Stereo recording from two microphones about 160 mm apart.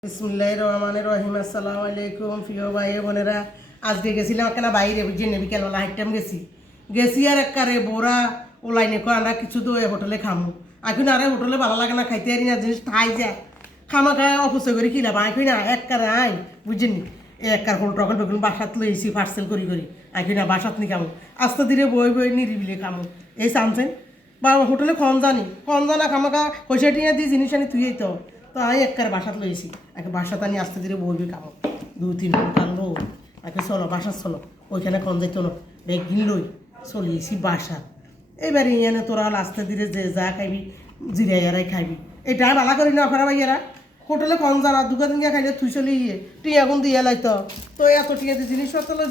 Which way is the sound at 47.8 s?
60° left (ahead or behind).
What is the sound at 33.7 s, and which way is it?
A woman's voice, 25° left (ahead or behind).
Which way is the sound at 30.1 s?
10° left (ahead or behind).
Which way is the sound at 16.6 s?
20° left (ahead or behind).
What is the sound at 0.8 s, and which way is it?
A man's voice, 20° left (ahead or behind).